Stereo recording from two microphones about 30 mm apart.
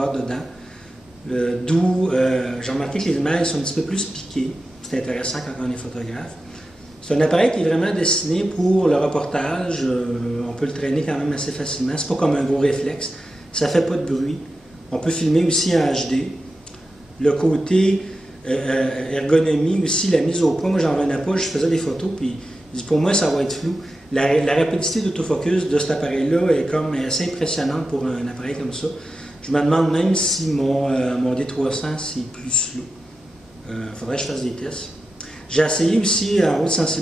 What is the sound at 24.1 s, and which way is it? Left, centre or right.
A man's voice, centre.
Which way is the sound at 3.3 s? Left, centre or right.
Left.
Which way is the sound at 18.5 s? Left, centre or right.
Left.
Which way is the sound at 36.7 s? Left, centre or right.
Left.